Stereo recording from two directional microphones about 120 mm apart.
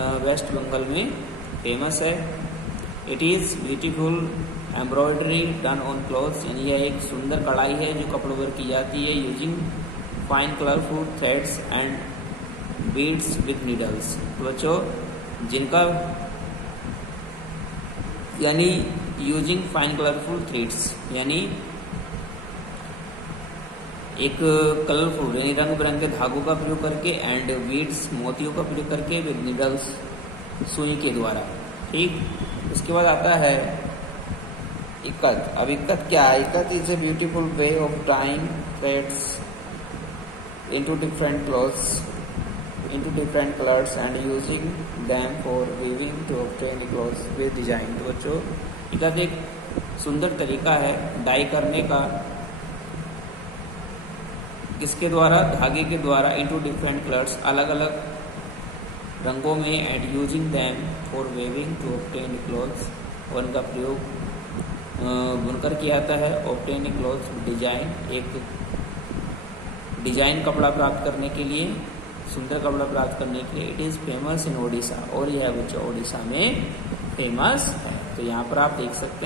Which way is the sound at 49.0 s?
45° left (ahead or behind).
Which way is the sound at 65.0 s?
50° left (ahead or behind).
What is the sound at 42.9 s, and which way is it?
A man's voice, 40° left (ahead or behind).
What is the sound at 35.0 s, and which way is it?
A woman's voice, 50° left (ahead or behind).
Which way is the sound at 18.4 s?
45° left (ahead or behind).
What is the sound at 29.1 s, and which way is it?
A woman's voice, 45° left (ahead or behind).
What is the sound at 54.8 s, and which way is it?
A man's voice, 50° left (ahead or behind).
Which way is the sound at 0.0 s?
50° left (ahead or behind).